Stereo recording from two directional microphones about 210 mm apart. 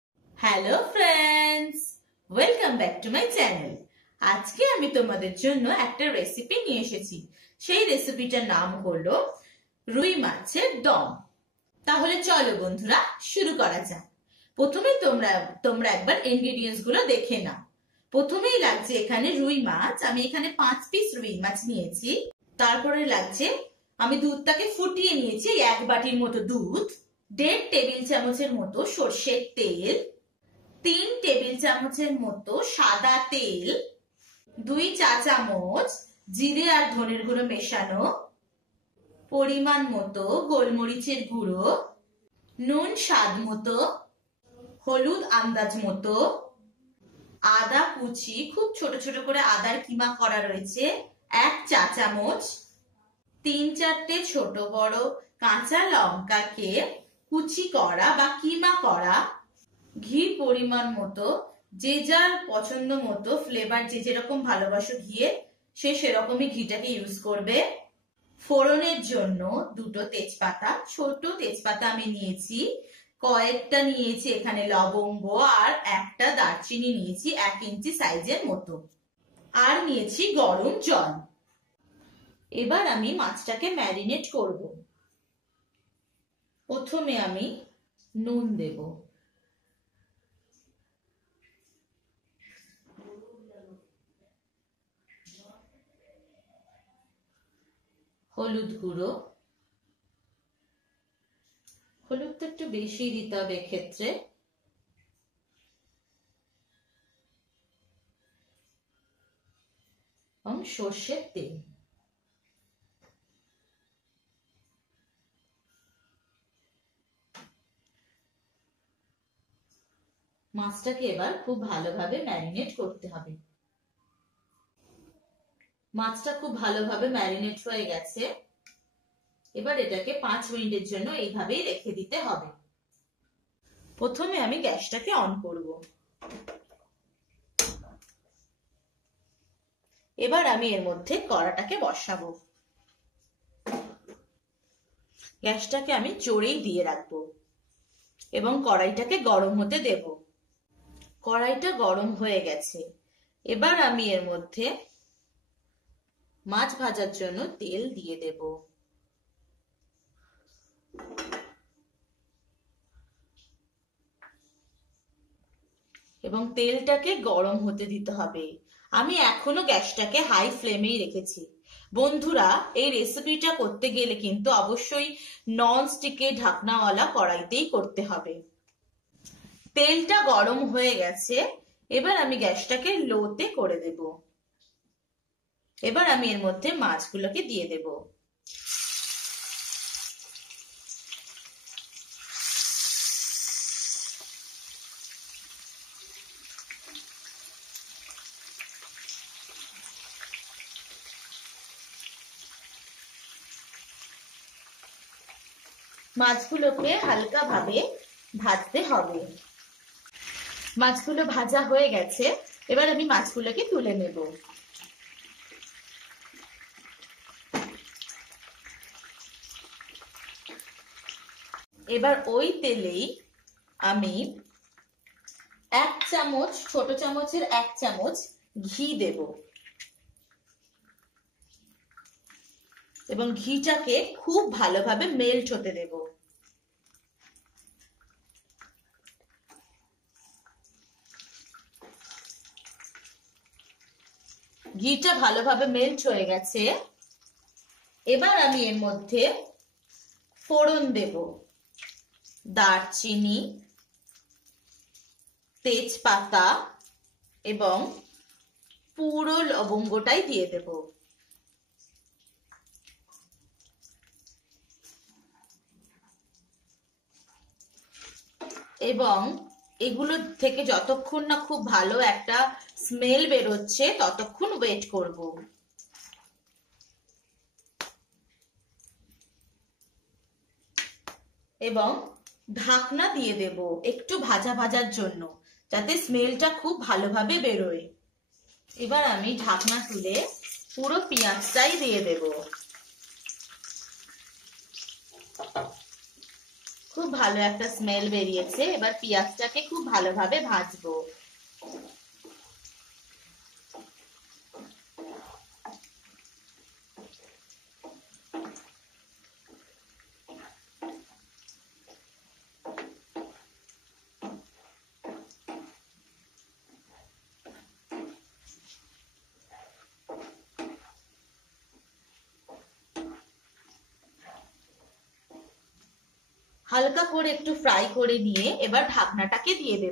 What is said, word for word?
Hello friends, welcome back to my channel. আজকে আমি তোমাদের জন্য একটা রেসিপি নিয়ে এসেছি। সেই রেসিপিটার নাম হলো রুই মাছের দম। তাহলে চলো বন্ধুরা শুরু করা যাক। প্রথমে তোমরা তোমরা একবার ইনগ্রেডিয়েন্টস গুলো দেখে নাও। প্রথমেই লাগছে এখানে রুই মাছ। আমি এখানে পাঁচ পিস রুই মাছ নিয়েছি। তারপরে লাগছে আমি দুধটাকে ফুটিয়ে নিয়েছি এক বাটির মতো দুধ, দেড় টেবিল চামচের মতো সর্ষের তেল, তিন টেবিল চামচের মতো সাদা তেল, দুই চা চামচ জিরে আর ধনের গুঁড়ো মেশানো, পরিমাণ মতো গোলমরিচের গুঁড়ো, নুন স্বাদ মতো, হলুদ আন্দাজ মতো, আদা কুচি খুব ছোট ছোট করে আদার কিমা করা রয়েছে এক চা চামচ, তিন চারটে ছোট বড় কাঁচা লঙ্কাকে কুচি করা বা কিমা করা, ঘি পরিমাণ মতো, যে যার পছন্দ মতো ফ্লেভার যে যেরকম ভালোবাসো ঘিয়ে সে সেরকমই ঘিটাকে ইউজ করবে। ফোড়নের জন্য দুটো তেজপাতা, ছোট তেজপাতা আমি নিয়েছি, কয়েকটা নিয়েছি এখানে লবঙ্গ, আর একটা দারচিনি নিয়েছি এক ইঞ্চি সাইজের মতো, আর নিয়েছি গরম জল। এবার আমি মাছটাকে ম্যারিনেট করব। প্রথমে আমি নুন দেব, হলুদ গুঁড়ো, হলুদটা একটু বেশি দিতে হবে এক্ষেত্রে, এবং সর্ষের তেল। মাছটাকে এবার খুব ভালোভাবে ম্যারিনেট করতে হবে। মাছটা খুব ভালোভাবে ম্যারিনেট হয়ে গেছে। এবার এটাকে পাঁচ মিনিটের জন্য এইভাবেই রেখে দিতে হবে। প্রথমে আমি গ্যাসটাকে অন করব। এবার আমি এর মধ্যে কড়াটাকে বসাবো। গ্যাসটাকে আমি জোরেই দিয়ে রাখবো এবং কড়াইটাকে গরম হতে দেব। কড়াইটা গরম হয়ে গেছে। এবার আমি এর মধ্যে মাছ ভাজার জন্য তেল দিয়ে দেব। এবং তেলটাকে গরম হতে দিতে হবে। আমি এখনো গ্যাসটাকে হাই ফ্লেমেই রেখেছি। বন্ধুরা, এই রেসিপিটা করতে গেলে কিন্তু অবশ্যই নন স্টিকের ঢাকনাওয়ালা কড়াইতেই করতে হবে। তেলটা গরম হয়ে গেছে। এবার আমি গ্যাসটাকে লোতে করে দেব। এবার আমি এর মধ্যে মাছগুলোকে দিয়ে দেব। মাছগুলোকে হালকা ভাবে ভাজতে হবে। মাছগুলো ভাজা হয়ে গেছে, এবার আমি মাছগুলোকে তুলে নেব। এবার ওই তেলেই আমি এক চামচ, ছোট চামচের এক চামচ ঘি দেব এবং ঘিটাকে খুব ভালোভাবে মেল্ট হতে দেব। ঘিটা ভালোভাবে মেল্ট হয়ে গেছে, এবার আমি এর মধ্যে ফোড়ন দেব। দারচিনি, তেজপাতা এবং পুরো লবঙ্গটাই দিয়ে দেব। এবং এগুলো থেকে যতক্ষণ না খুব ভালো একটা স্মেল বেরোচ্ছে ততক্ষণ ওয়েট করব। এবং ঢাকনা দিয়ে দেব একটু ভাজা ভাজার জন্য, যাতে স্মেলটা খুব ভালোভাবে বেরোয়। এবার আমি ঢাকনা তুলে পুরো পেঁয়াজটাই দিয়ে দেব। খুব ভালো একটা স্মেল বেরিয়েছে, এবার পেঁয়াজটাকে খুব ভালোভাবে ভাজবো। হালকা করে একটু ফ্রাই করে নিয়ে এবার ঢাকনাটাকে দিয়ে দেব।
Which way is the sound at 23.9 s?
40° right (ahead or behind).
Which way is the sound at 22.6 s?
40° right (ahead or behind).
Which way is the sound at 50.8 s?
40° right (ahead or behind).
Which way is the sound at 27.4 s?
40° right (ahead or behind).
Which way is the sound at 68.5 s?
45° right (ahead or behind).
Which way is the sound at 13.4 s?
45° right (ahead or behind).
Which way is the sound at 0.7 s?
45° right (ahead or behind).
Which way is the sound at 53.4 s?
40° right (ahead or behind).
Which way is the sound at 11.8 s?
45° right (ahead or behind).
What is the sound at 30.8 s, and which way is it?
A woman's voice, 45° right (ahead or behind).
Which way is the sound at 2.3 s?
40° right (ahead or behind).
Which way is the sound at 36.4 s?
45° right (ahead or behind).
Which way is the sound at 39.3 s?
40° right (ahead or behind).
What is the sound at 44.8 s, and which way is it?
A woman's voice, 45° right (ahead or behind).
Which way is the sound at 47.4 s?
40° right (ahead or behind).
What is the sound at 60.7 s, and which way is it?
A woman's voice, 45° right (ahead or behind).